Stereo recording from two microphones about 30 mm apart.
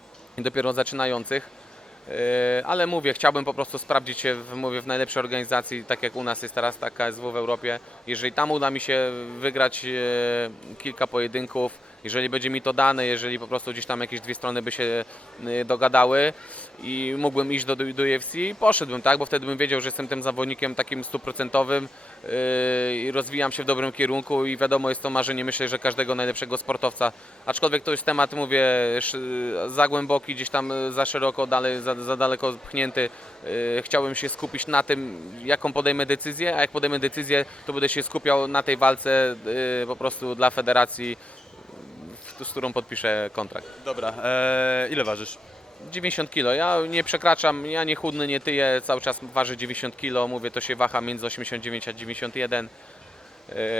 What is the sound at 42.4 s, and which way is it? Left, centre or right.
Speech, left.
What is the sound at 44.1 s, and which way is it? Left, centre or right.
Speech, left.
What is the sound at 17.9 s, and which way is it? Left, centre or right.
Speech, left.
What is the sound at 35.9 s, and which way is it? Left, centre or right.
Speech, left.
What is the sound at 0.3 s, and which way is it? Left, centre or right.
Speech, left.